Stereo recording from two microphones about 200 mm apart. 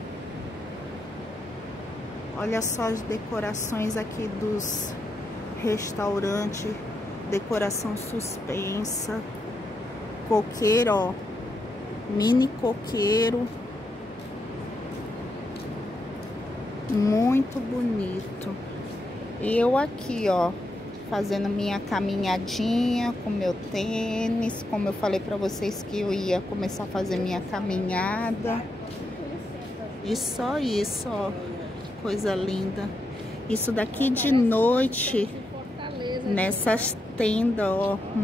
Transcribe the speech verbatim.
Olha só as decorações aqui dos restaurantes. Decoração suspensa. Coqueiro, ó. Mini coqueiro. Muito bonito. Eu aqui, ó, fazendo minha caminhadinha com meu tênis. Como eu falei pra vocês que eu ia começar a fazer minha caminhada. E só isso, ó. Coisa linda. Isso daqui de noite, nessas tendas, ó.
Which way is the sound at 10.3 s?
20° left (ahead or behind).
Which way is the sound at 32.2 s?
Centre (ahead or behind).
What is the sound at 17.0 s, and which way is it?
Speech, 15° left (ahead or behind).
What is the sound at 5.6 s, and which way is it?
Speech, 15° left (ahead or behind).